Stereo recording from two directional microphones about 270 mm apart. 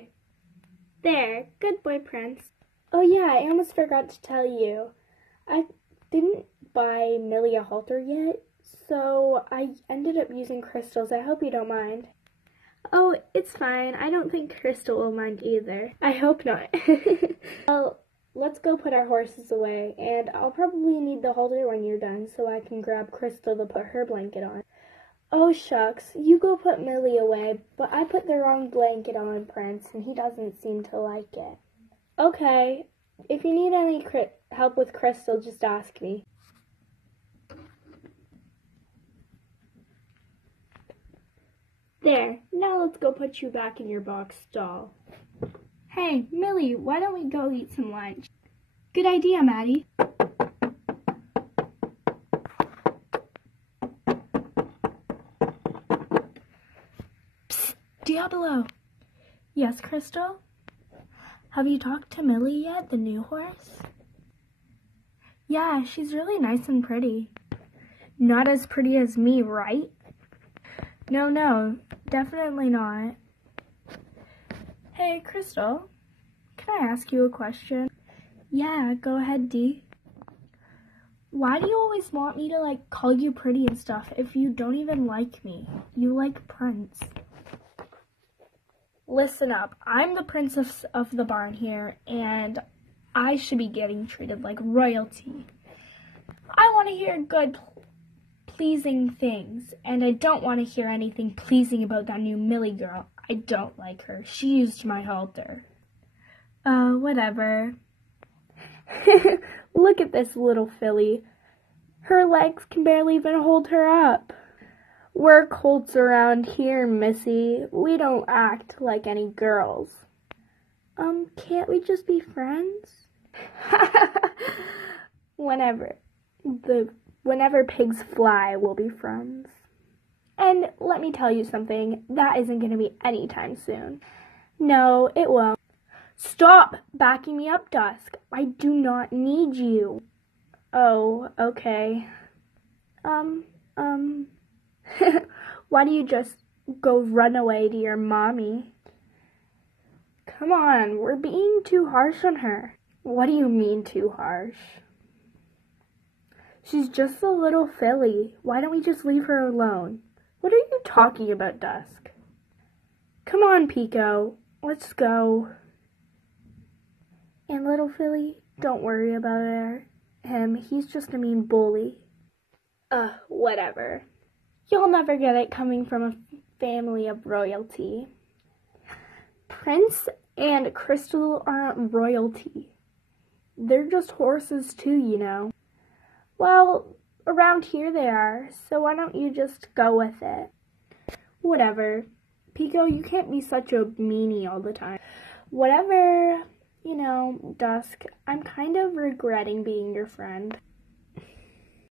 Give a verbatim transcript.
There, good boy, Prince. Oh yeah, I almost forgot to tell you. I didn't buy Millie a halter yet, so I ended up using Crystal's. I hope you don't mind. Oh, it's fine. I don't think Crystal will mind either. I hope not. Well, let's go put our horses away, and I'll probably need the halter when you're done so I can grab Crystal to put her blanket on. Oh, shucks. You go put Millie away, but I put the wrong blanket on Prince, and he doesn't seem to like it. Okay. If you need any help with Crystal, just ask me. There, now let's go put you back in your box stall. Hey, Millie, why don't we go eat some lunch? Good idea, Maddie. Psst, Diablo. Yes, Crystal? Have you talked to Millie yet, the new horse? Yeah, she's really nice and pretty. Not as pretty as me, right? No, no, definitely not. Hey, Crystal, can I ask you a question? Yeah, go ahead, Dee. Why do you always want me to, like, call you pretty and stuff if you don't even like me? You like Prince. Listen up, I'm the princess of the barn here, and I should be getting treated like royalty. I want to hear good pleasing things, and I don't want to hear anything pleasing about that new Millie girl. I don't like her. She used my halter. Uh, whatever. Look at this little filly. Her legs can barely even hold her up. We're colts around here, Missy. We don't act like any girls. Um, can't we just be friends? Whenever. The Whenever pigs fly, we'll be friends. And let me tell you something, that isn't going to be anytime soon. No, it won't. Stop backing me up, Dusk. I do not need you. Oh, okay. Um, um, why do you just go run away to your mommy? Come on, we're being too harsh on her. What do you mean too harsh? She's just a little filly. Why don't we just leave her alone? What are you talking about, Dusk? Come on, Pico. Let's go. And little filly, don't worry about her. Him, he's just a mean bully. Ugh, whatever. You'll never get it coming from a family of royalty. Prince and Crystal aren't royalty. They're just horses too, you know. Well, around here they are, so why don't you just go with it? Whatever. Pico, you can't be such a meanie all the time. Whatever, you know, Dusk, I'm kind of regretting being your friend.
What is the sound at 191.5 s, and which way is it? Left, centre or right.
Speech, centre.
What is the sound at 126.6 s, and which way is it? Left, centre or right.
A woman's voice, centre.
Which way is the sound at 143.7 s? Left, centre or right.
Centre.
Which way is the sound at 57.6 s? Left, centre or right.
Centre.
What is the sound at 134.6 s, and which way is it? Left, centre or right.
A woman's voice, centre.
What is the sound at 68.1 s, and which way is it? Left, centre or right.
Speech, centre.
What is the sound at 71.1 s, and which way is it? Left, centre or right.
Speech, centre.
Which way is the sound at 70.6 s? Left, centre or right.
Centre.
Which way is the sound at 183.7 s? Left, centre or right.
Centre.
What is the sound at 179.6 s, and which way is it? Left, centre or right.
Speech, centre.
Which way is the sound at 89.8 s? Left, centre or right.
Centre.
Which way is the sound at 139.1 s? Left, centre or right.
Centre.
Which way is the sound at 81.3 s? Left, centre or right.
Centre.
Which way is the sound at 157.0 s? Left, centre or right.
Centre.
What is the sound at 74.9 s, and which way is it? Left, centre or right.
Speech, centre.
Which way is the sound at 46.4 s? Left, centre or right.
Centre.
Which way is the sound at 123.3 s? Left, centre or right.
Centre.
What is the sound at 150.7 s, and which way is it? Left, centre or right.
A woman's voice, left.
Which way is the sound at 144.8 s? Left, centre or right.
Centre.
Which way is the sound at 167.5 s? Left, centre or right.
Centre.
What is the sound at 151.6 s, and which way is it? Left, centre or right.
A woman's voice, centre.